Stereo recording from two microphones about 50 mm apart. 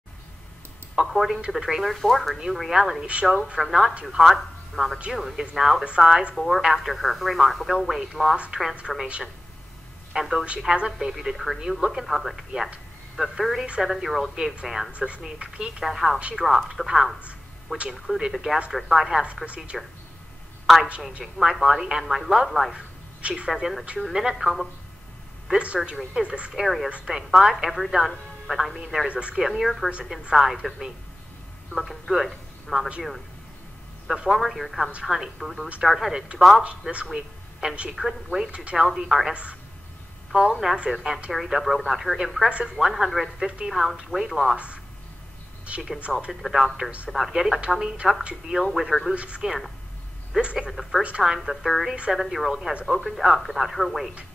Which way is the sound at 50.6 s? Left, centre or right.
Centre.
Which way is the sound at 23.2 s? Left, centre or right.
Centre.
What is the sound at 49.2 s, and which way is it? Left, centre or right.
Speech, right.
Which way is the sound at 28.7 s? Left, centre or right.
Centre.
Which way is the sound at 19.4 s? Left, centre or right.
Right.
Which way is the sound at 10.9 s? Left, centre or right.
Centre.